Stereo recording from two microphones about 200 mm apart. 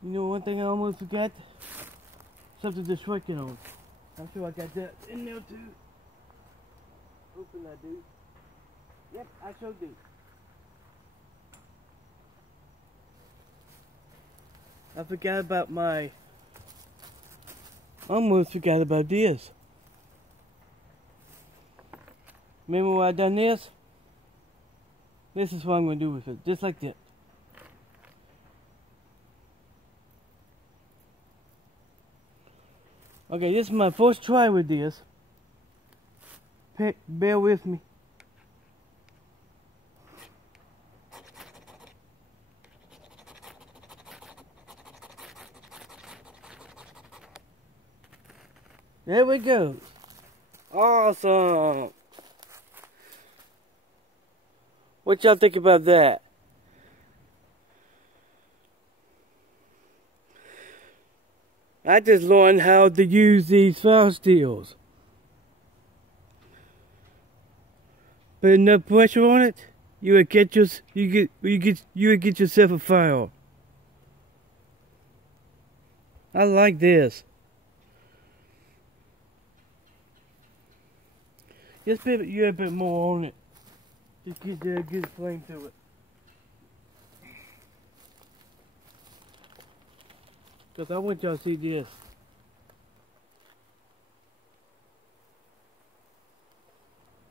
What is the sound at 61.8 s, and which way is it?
Speech, 40° right (ahead or behind).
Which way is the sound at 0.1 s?
25° right (ahead or behind).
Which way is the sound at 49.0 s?
20° right (ahead or behind).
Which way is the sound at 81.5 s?
50° right (ahead or behind).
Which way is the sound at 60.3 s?
40° right (ahead or behind).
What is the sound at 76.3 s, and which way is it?
Speech, 50° right (ahead or behind).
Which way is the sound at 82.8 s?
35° right (ahead or behind).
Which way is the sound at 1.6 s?
10° right (ahead or behind).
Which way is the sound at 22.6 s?
30° right (ahead or behind).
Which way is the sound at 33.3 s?
30° right (ahead or behind).